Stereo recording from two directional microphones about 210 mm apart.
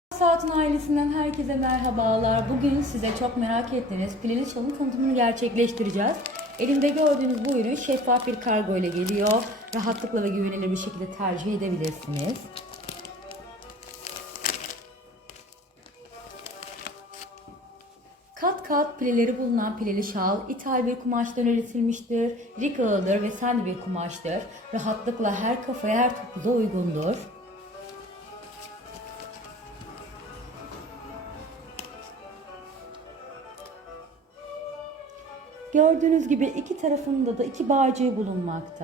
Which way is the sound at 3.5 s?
35° right (ahead or behind).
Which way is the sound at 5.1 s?
35° right (ahead or behind).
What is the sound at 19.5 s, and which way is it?
A woman's voice, 40° right (ahead or behind).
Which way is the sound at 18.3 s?
40° right (ahead or behind).